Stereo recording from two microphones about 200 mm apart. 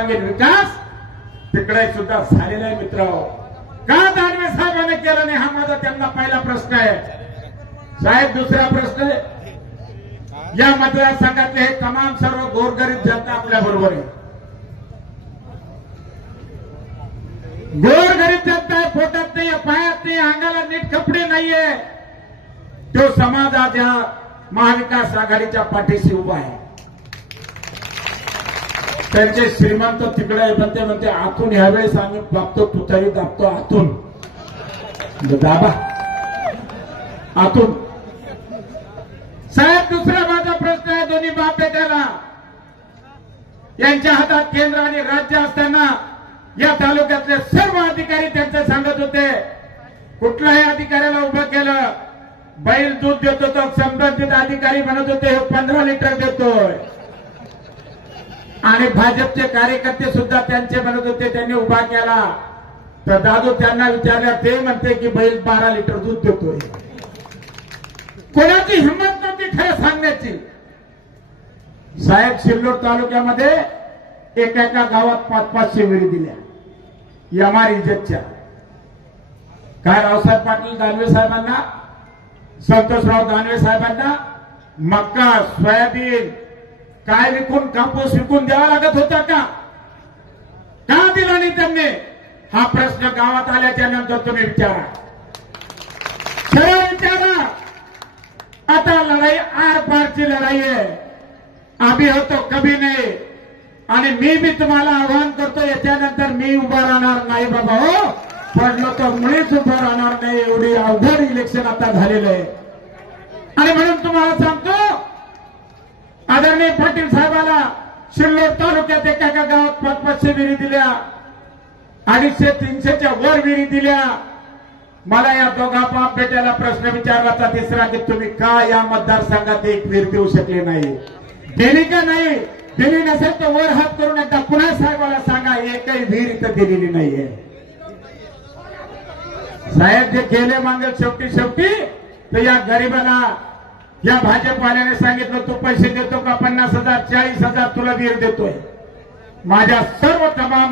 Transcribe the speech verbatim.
विकास तिकडे सुद्धा झालेला आहे मित्र. का दानवे साहेबांनी केलं नाही हा माझा त्यांना पहिला प्रश्न आहे. साहेब दुसरा प्रश्न आहे, या मतदारसंघातले हे तमाम सर्व गोरगरीब जनता आपल्या बरोबर आहे. गोरगरीब जनता आहे, पोटात नाही, पायात नाही, अंगाला नीट कपडे नाहीये. तो समाज आज या महाविकास आघाडीच्या पाठीशी उभा आहे. त्यांचे श्रीमंत तिकडे म्हणते म्हणते आतून ह्यावेळेस आम्ही बघतो तुतारी दाबतो आतून दाबा आतून. साहेब दुसरा माझा प्रश्न आहे, दोन्ही बाप बेट्याला यांच्या हातात केंद्र आणि राज्य असताना या तालुक्यातले सर्व अधिकारी त्यांचे सांगत होते कुठल्याही अधिकाऱ्याला उभं केलं बैल दूध देतो तर संबंधित अधिकारी म्हणत होते हे पंधरा लिटर देतोय. आणि भाजपचे कार्यकर्ते सुद्धा त्यांचे म्हणत होते त्यांनी उभा केला तर दादू त्यांना विचारल्या ते म्हणते की बैल बारा लिटर दूध देतोय. कोणाची हिंमत नव्हती खरं सांगण्याची. साहेब सिल्लोड तालुक्यामध्ये एका एका गावात पाच पाचशे विहिरी दिल्या एमआर इजेतच्या. काय रावसाहेब पाटील दानवे साहेबांना, संतोषराव दानवे साहेबांना मक्का सोयाबीन काय विकून कापूस विकून द्यावा लागत होता का? का दिला नाही त्यांनी? हा प्रश्न गावात आल्याच्या नंतर तुम्ही विचारा, सरळ विचारा. आता लढाई आर पारची लढाई आहे, आम्ही होतो कभी नाही. आणि मी बी तुम्हाला आवाहन करतो याच्यानंतर मी उभा राहणार नाही बाबा. हो पडलो तर मुळीच उभं राहणार नाही. एवढी अवघड इलेक्शन आता झालेलं आहे. आणि म्हणून तुम्हाला सांगतो आदरणीय पाटील साहेबाला सिल्लोड तालुक्यात एका एका गावात पाच पाचशे विहिरी दिल्या, अडीचशे तीनशेच्या वर विहिरी दिल्या. मला या दोघा बाप बेट्याला प्रश्न विचारला तिसरा की तुम्ही का या मतदारसंघात एक विहीर देऊ शकले नाही? दिली का नाही? दिली नसेल तर वर हात करून एकदा पुन्हा साहेबाला सांगा एकही विहीर इथं दिलेली नाहीये. साहेब जे गेले मागेल शेवटी शेवटी तर या गरीबाला या भाजपवाल्याने सांगितलं तू पैसे देतो का पन्नास हजार चाळीस हजार तुला विहीर देतोय. माझ्या सर्व तमाम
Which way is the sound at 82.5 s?
50° right (ahead or behind).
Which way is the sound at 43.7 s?
50° right (ahead or behind).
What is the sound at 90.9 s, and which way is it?
A man's voice, 50° right (ahead or behind).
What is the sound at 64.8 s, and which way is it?
A man's voice, 50° right (ahead or behind).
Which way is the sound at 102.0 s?
50° right (ahead or behind).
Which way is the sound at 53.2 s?
50° right (ahead or behind).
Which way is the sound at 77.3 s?
50° right (ahead or behind).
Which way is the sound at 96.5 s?
45° right (ahead or behind).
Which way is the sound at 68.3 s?
50° right (ahead or behind).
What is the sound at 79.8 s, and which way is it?
A man's voice, 50° right (ahead or behind).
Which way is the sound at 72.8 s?
50° right (ahead or behind).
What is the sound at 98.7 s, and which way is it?
Speech, 50° right (ahead or behind).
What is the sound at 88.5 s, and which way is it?
Speech, 50° right (ahead or behind).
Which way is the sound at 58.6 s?
50° right (ahead or behind).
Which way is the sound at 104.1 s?
50° right (ahead or behind).